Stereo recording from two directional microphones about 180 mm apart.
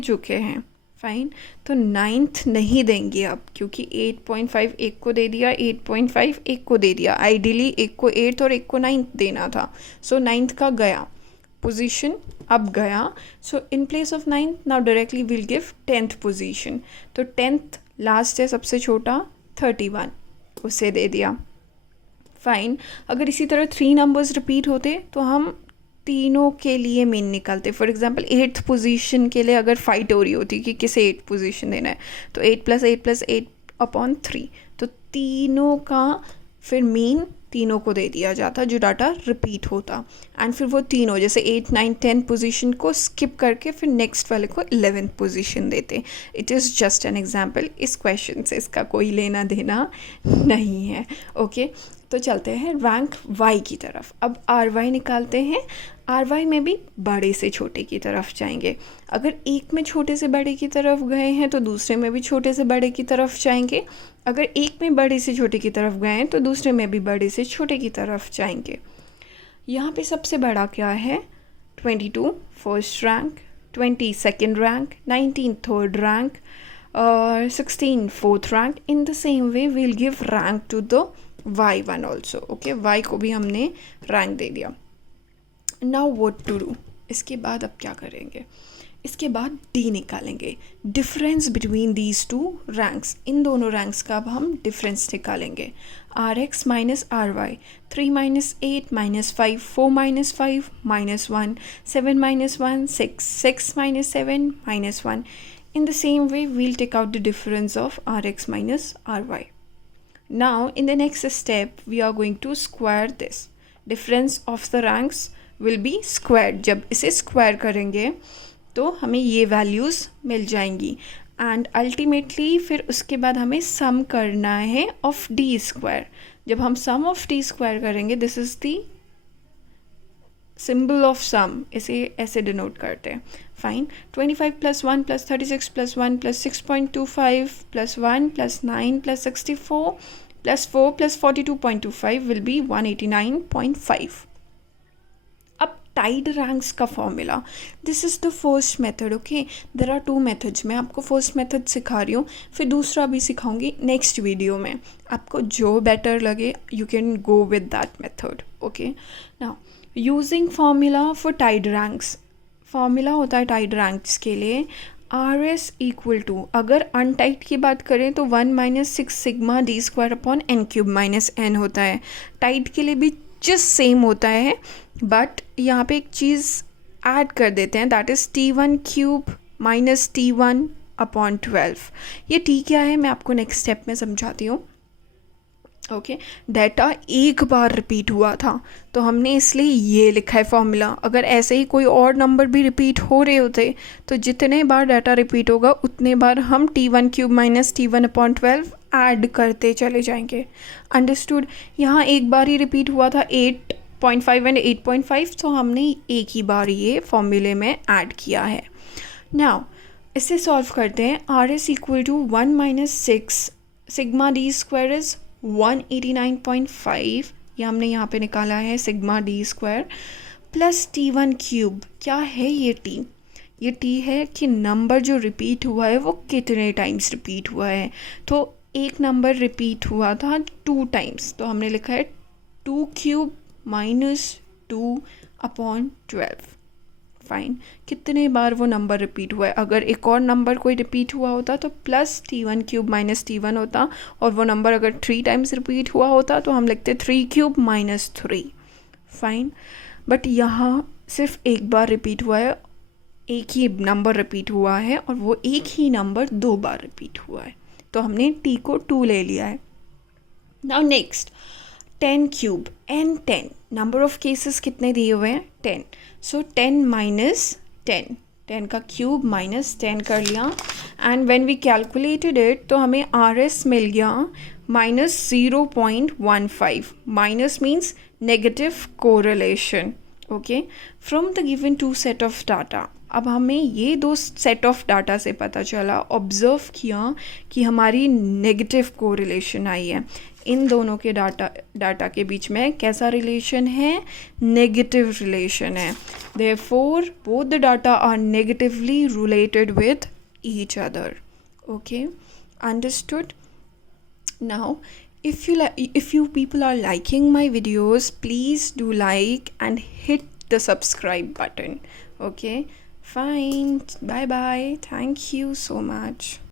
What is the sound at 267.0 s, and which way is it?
A woman's voice, 40° left (ahead or behind).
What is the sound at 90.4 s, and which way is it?
A woman's voice, 40° left (ahead or behind).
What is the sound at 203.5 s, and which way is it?
Speech, 40° left (ahead or behind).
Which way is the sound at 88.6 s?
30° left (ahead or behind).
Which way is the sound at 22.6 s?
40° left (ahead or behind).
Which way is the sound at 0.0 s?
40° left (ahead or behind).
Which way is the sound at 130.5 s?
40° left (ahead or behind).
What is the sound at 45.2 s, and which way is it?
Speech, 55° left (ahead or behind).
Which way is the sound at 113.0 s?
45° left (ahead or behind).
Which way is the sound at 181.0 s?
45° left (ahead or behind).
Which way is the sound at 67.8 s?
40° left (ahead or behind).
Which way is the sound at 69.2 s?
35° left (ahead or behind).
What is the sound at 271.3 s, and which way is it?
A woman's voice, 40° left (ahead or behind).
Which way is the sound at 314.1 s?
45° left (ahead or behind).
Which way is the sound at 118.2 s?
25° left (ahead or behind).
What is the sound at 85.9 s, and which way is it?
Speech, 45° left (ahead or behind).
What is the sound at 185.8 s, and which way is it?
Speech, 40° left (ahead or behind).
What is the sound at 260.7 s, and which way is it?
A woman's voice, 35° left (ahead or behind).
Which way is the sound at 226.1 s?
40° left (ahead or behind).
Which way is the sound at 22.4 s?
40° left (ahead or behind).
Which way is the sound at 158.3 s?
45° left (ahead or behind).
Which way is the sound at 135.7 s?
35° left (ahead or behind).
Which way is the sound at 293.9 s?
50° left (ahead or behind).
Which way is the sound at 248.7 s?
45° left (ahead or behind).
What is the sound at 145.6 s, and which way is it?
Speech, 40° left (ahead or behind).